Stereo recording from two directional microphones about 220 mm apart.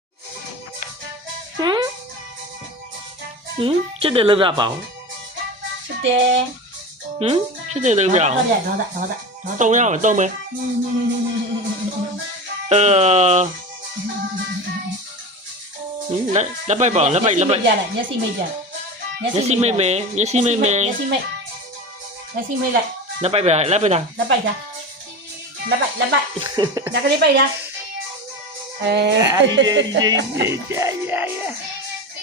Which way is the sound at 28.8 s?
50° right (ahead or behind).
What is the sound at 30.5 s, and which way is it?
Speech, 15° right (ahead or behind).